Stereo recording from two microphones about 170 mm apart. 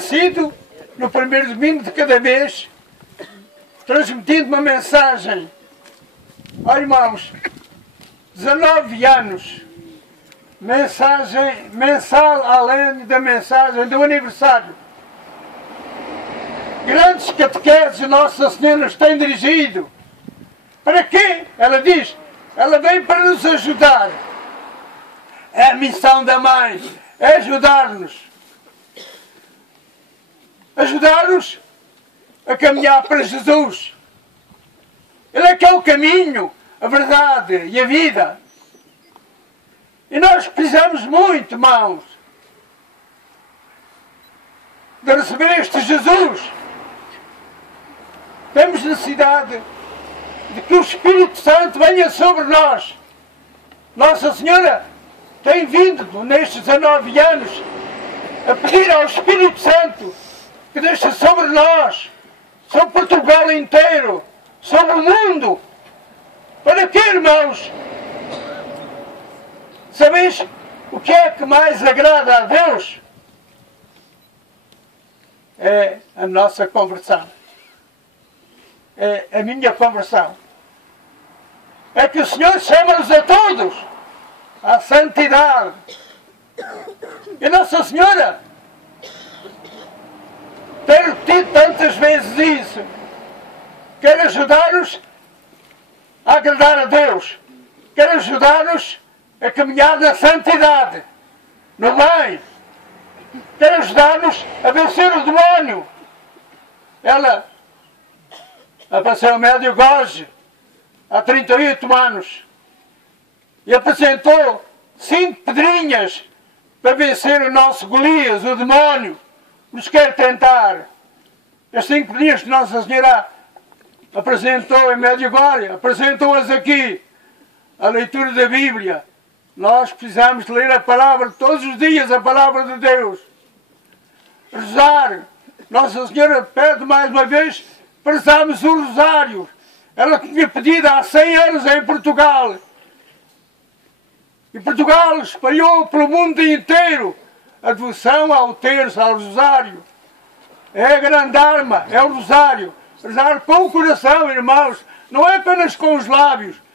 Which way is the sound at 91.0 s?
60° right (ahead or behind).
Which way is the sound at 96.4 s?
60° right (ahead or behind).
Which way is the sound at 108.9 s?
60° right (ahead or behind).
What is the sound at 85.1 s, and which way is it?
A man's voice, 60° right (ahead or behind).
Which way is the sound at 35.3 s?
60° right (ahead or behind).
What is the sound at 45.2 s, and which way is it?
A man's voice, 55° right (ahead or behind).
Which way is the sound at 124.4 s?
60° right (ahead or behind).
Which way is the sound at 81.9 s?
60° right (ahead or behind).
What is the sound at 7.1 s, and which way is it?
A man's voice, 55° right (ahead or behind).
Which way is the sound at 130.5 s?
55° right (ahead or behind).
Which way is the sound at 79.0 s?
55° right (ahead or behind).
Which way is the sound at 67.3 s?
55° right (ahead or behind).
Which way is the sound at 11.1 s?
55° right (ahead or behind).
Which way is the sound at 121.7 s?
60° right (ahead or behind).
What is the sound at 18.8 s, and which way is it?
A man's voice, 50° right (ahead or behind).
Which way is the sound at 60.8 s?
55° right (ahead or behind).